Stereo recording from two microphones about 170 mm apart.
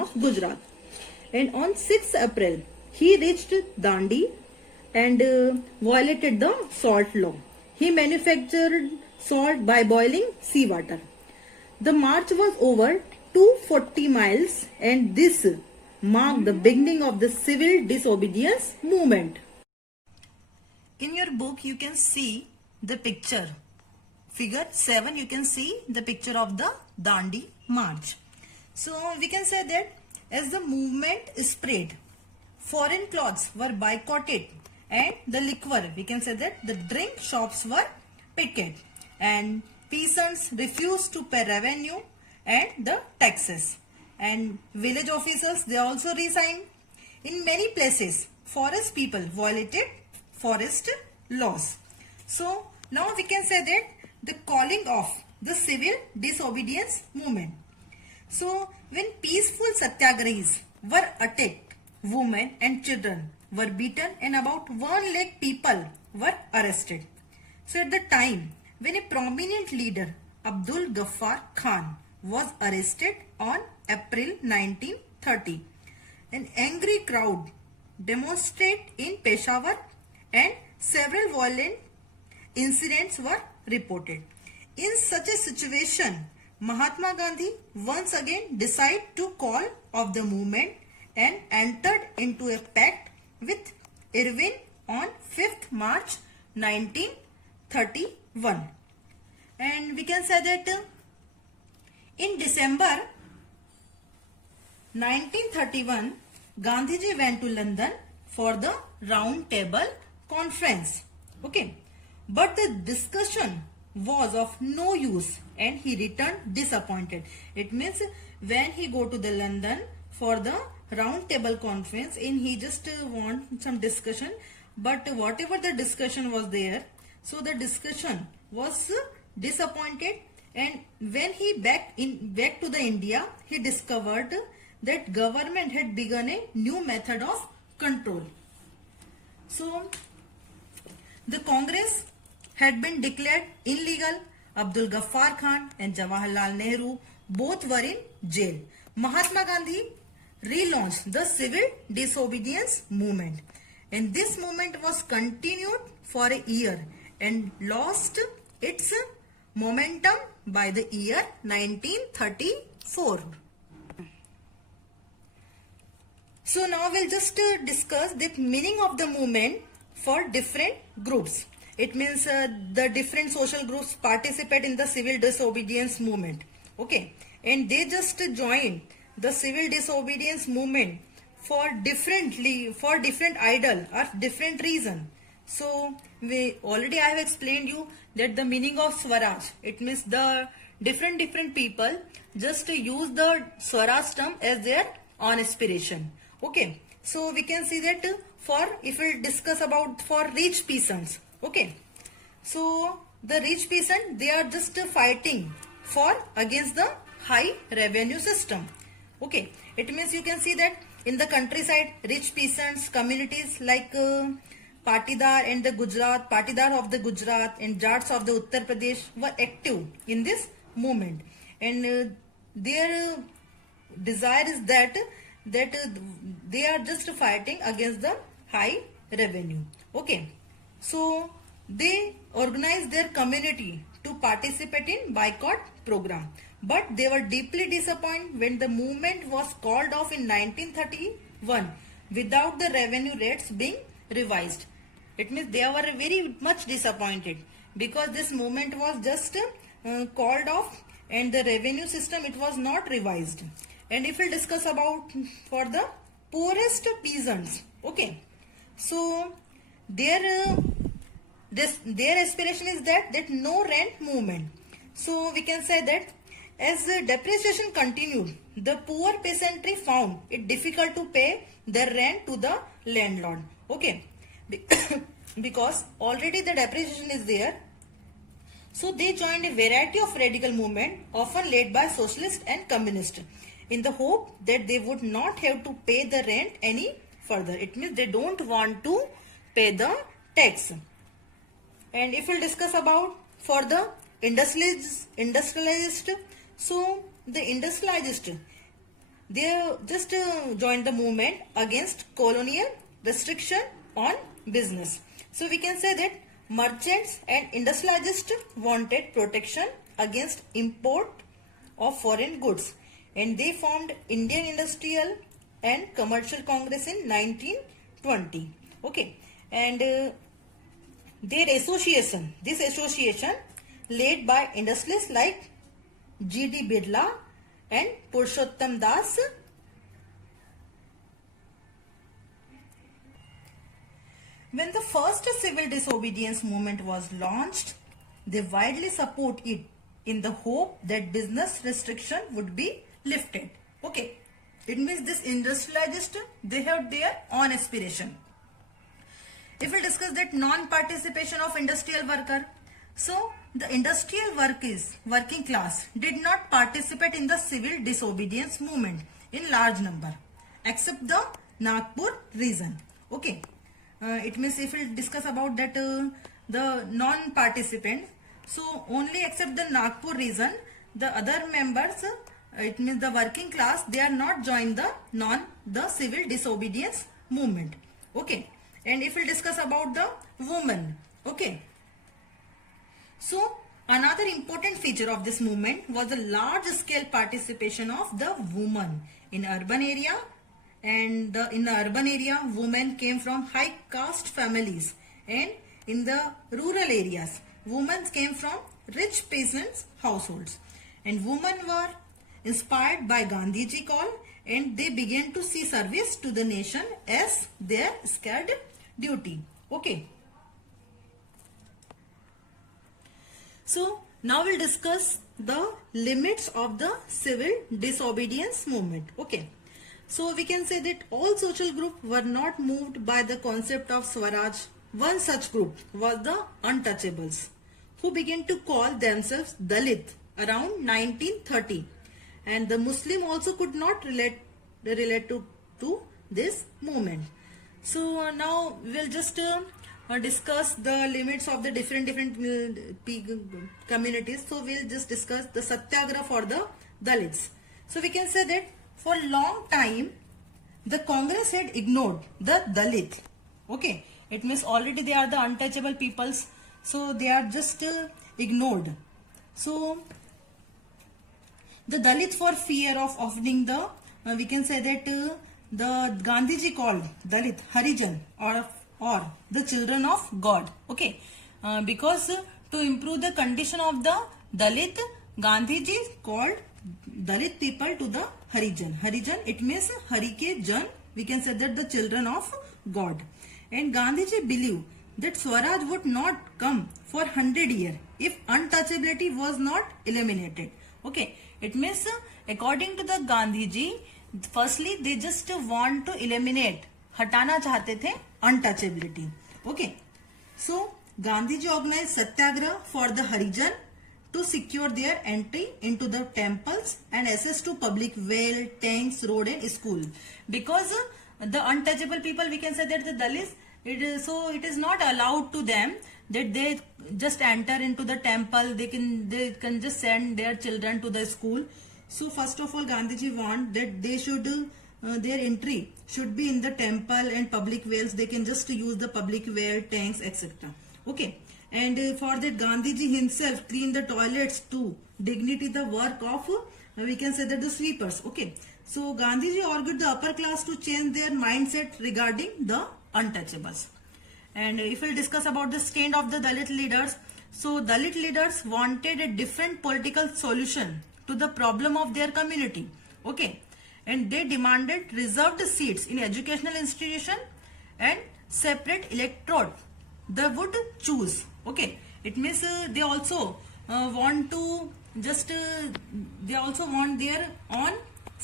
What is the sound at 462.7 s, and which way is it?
A woman's voice, 40° left (ahead or behind).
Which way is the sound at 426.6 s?
50° left (ahead or behind).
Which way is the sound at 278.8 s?
60° left (ahead or behind).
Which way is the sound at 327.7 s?
65° left (ahead or behind).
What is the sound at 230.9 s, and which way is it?
Speech, 60° left (ahead or behind).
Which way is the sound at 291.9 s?
65° left (ahead or behind).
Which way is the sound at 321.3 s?
60° left (ahead or behind).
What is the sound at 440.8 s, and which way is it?
Speech, 65° left (ahead or behind).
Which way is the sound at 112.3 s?
50° left (ahead or behind).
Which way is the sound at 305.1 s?
60° left (ahead or behind).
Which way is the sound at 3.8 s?
45° left (ahead or behind).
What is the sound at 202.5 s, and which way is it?
A woman's voice, 60° left (ahead or behind).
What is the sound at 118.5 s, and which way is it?
A woman's voice, 55° left (ahead or behind).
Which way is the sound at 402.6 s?
50° left (ahead or behind).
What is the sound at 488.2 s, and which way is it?
Speech, 35° left (ahead or behind).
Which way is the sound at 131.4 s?
55° left (ahead or behind).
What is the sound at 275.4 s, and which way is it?
A woman's voice, 60° left (ahead or behind).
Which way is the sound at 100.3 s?
45° left (ahead or behind).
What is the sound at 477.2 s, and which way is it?
Speech, 40° left (ahead or behind).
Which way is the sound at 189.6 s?
55° left (ahead or behind).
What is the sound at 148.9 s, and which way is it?
A woman's voice, 60° left (ahead or behind).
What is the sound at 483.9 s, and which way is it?
Speech, 35° left (ahead or behind).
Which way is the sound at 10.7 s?
55° left (ahead or behind).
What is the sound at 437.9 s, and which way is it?
A woman's voice, 50° left (ahead or behind).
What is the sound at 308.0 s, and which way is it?
A woman's voice, 65° left (ahead or behind).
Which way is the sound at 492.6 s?
35° left (ahead or behind).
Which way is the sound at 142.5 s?
60° left (ahead or behind).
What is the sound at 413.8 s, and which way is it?
Speech, 40° left (ahead or behind).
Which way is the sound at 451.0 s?
45° left (ahead or behind).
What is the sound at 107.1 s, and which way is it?
A woman's voice, 55° left (ahead or behind).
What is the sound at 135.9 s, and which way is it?
Speech, 55° left (ahead or behind).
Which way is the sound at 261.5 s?
55° left (ahead or behind).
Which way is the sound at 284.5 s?
60° left (ahead or behind).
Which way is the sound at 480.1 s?
35° left (ahead or behind).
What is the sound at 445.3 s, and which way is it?
Speech, 55° left (ahead or behind).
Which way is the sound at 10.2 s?
35° left (ahead or behind).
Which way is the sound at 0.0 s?
45° left (ahead or behind).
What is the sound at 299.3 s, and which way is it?
Speech, 60° left (ahead or behind).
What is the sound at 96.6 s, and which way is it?
A woman's voice, 50° left (ahead or behind).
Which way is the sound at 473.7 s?
35° left (ahead or behind).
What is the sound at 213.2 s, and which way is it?
A woman's voice, 60° left (ahead or behind).